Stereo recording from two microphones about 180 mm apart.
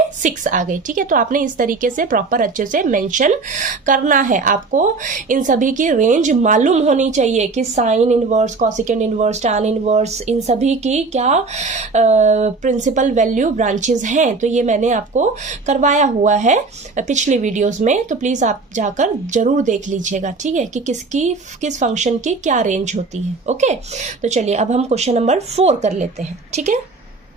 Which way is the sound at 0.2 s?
45° right (ahead or behind).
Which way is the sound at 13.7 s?
40° right (ahead or behind).